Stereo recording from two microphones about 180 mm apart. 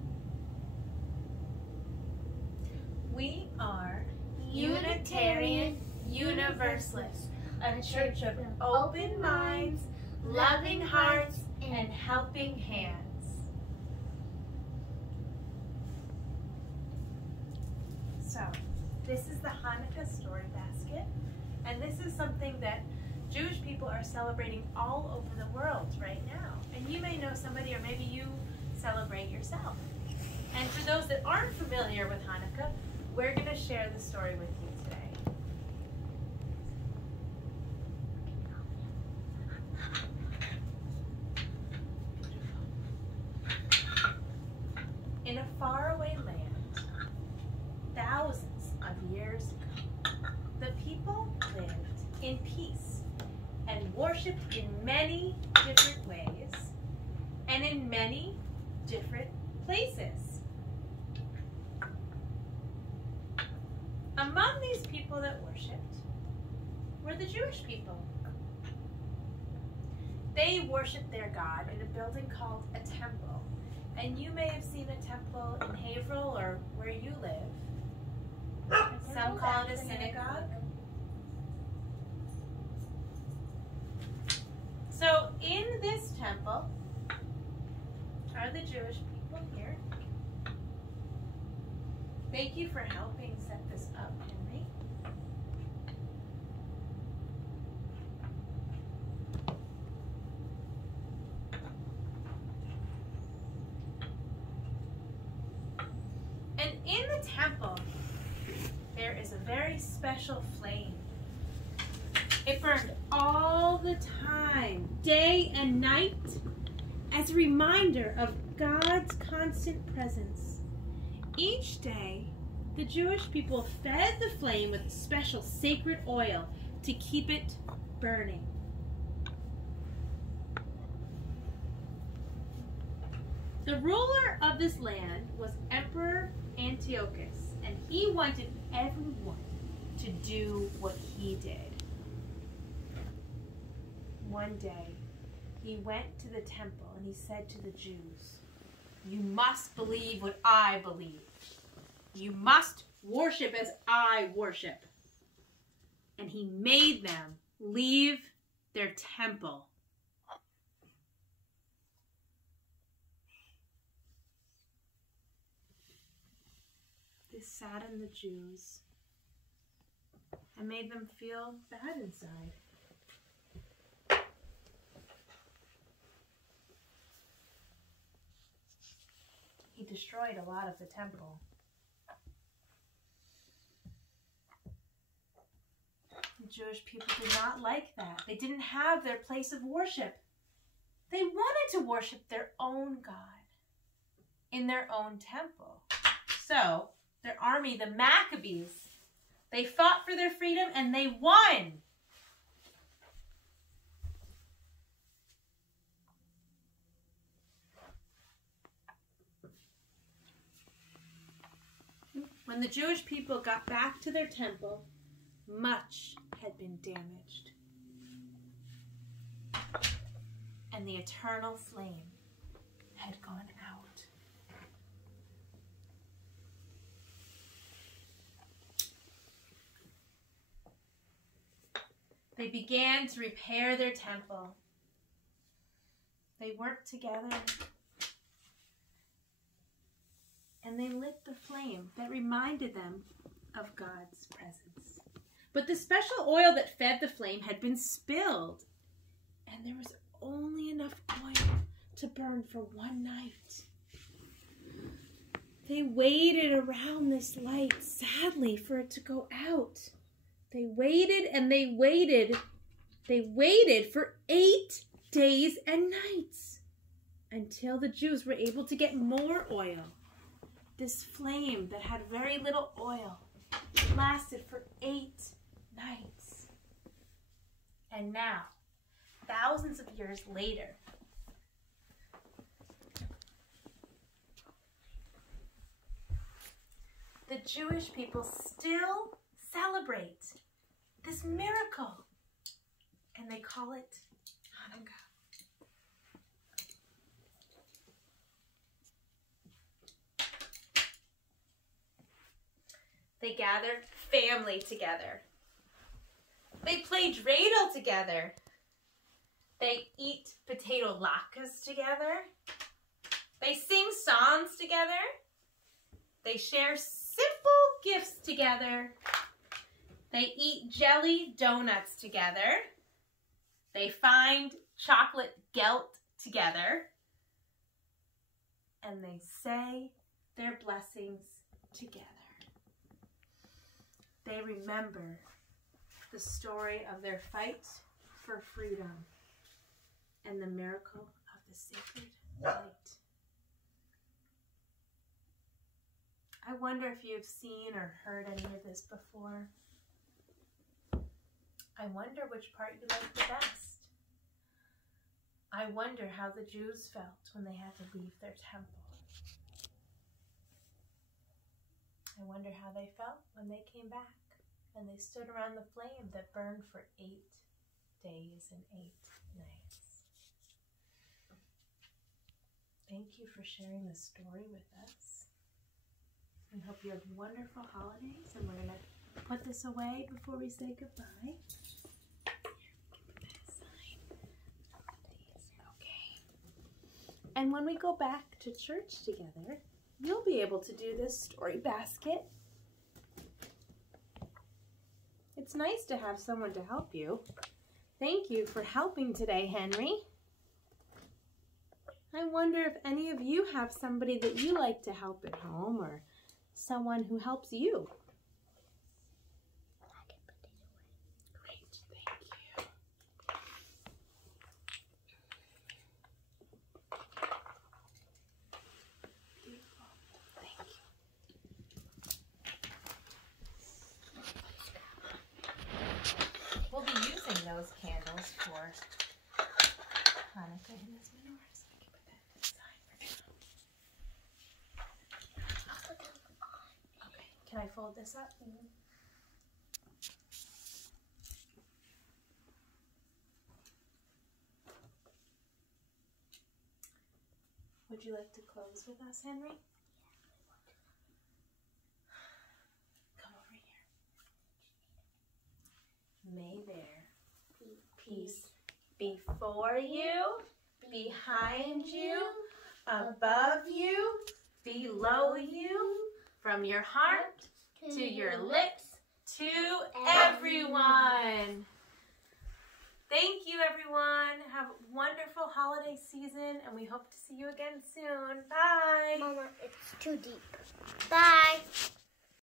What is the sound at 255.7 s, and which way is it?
A woman's voice, 35° right (ahead or behind).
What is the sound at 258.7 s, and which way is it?
A woman's voice, 45° right (ahead or behind).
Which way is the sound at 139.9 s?
10° right (ahead or behind).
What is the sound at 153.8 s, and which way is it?
Speech, 5° left (ahead or behind).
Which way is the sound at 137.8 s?
15° right (ahead or behind).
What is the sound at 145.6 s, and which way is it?
A woman's voice, 15° right (ahead or behind).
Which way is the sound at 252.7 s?
35° right (ahead or behind).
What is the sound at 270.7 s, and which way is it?
A woman's voice, 35° right (ahead or behind).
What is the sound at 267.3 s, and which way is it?
A woman's voice, 55° right (ahead or behind).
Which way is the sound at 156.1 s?
10° right (ahead or behind).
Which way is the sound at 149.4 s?
20° right (ahead or behind).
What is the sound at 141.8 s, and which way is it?
Vehicle, 25° left (ahead or behind).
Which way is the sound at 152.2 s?
Centre (ahead or behind).